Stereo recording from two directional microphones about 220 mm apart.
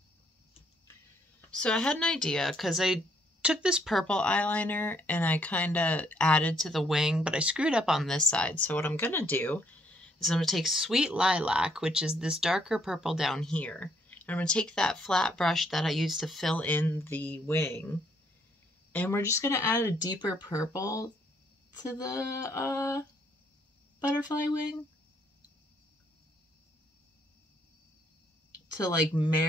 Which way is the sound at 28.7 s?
20° left (ahead or behind).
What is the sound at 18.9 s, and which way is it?
Speech, 10° left (ahead or behind).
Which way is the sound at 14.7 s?
5° left (ahead or behind).